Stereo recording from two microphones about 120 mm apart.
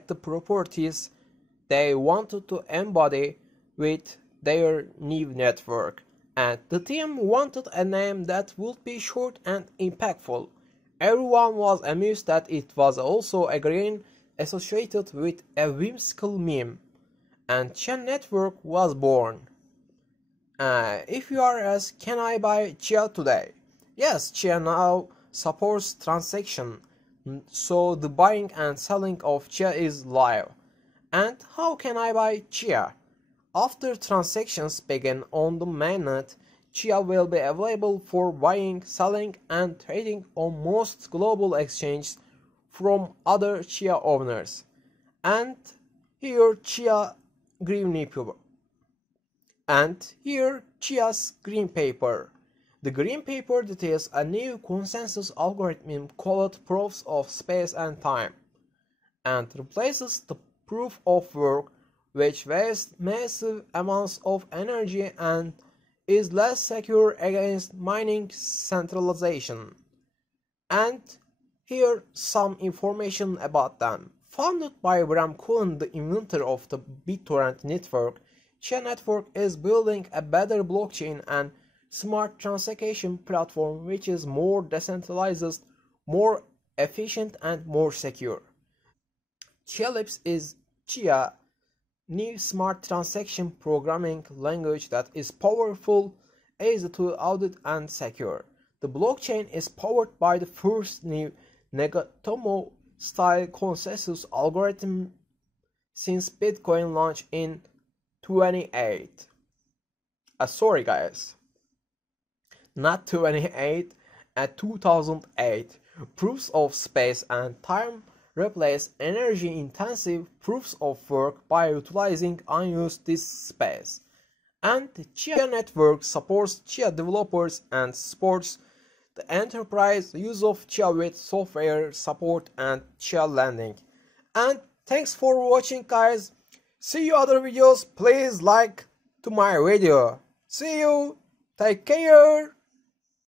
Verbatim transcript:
the properties they wanted to embody with their new network, and the team wanted a name that would be short and impactful. Everyone was amused that it was also again associated with a whimsical meme, and Chen Network was born. Uh, if you are asked, can I buy Chia today? Yes, Chia now supports transaction, so the buying and selling of Chia is live. And how can I buy Chia? After transactions begin on the mainnet, Chia will be available for buying, selling, and trading on most global exchanges from other Chia owners. And here Chia green paper. And here Chia's green paper. The green paper details a new consensus algorithm called proofs of space and time, and replaces the proof of work, which wastes massive amounts of energy and is less secure against mining centralization. And here some information about them. Founded by Bram Cullen, the inventor of the BitTorrent network, Chia Network is building a better blockchain and smart transaction platform which is more decentralized, more efficient, and more secure. Chialips is Chia new smart transaction programming language that is powerful, easy to audit, and secure. The blockchain is powered by the first new Nagatomo style consensus algorithm since Bitcoin launched in twenty-eight. Uh, sorry guys, not twenty-eight, at two thousand eight. Proofs of space and time replace energy-intensive proofs of work by utilizing unused disk space. And the Chia Network supports Chia developers and supports the enterprise use of Chia with software support and Chia lending. And thanks for watching guys. See you other videos. Please like to my video. See you. Take care.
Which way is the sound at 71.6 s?
5° right (ahead or behind).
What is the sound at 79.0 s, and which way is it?
Speech, 10° left (ahead or behind).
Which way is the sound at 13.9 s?
20° right (ahead or behind).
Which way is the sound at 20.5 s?
5° left (ahead or behind).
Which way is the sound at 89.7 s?
15° right (ahead or behind).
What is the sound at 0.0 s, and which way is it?
Speech, 5° right (ahead or behind).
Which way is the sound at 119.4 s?
20° right (ahead or behind).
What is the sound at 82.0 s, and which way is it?
Speech, 15° right (ahead or behind).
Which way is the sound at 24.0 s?
Centre (ahead or behind).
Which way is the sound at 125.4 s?
5° left (ahead or behind).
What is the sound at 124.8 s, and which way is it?
Speech, 15° right (ahead or behind).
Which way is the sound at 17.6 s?
10° right (ahead or behind).